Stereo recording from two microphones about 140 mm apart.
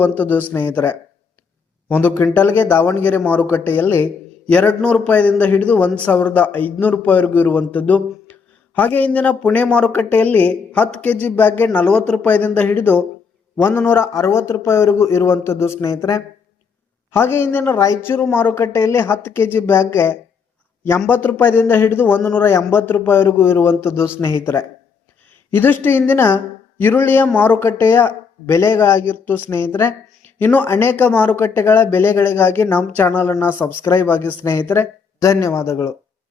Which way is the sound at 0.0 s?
10° left (ahead or behind).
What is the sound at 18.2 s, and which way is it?
Speech, 15° left (ahead or behind).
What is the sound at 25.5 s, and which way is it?
Speech, 15° left (ahead or behind).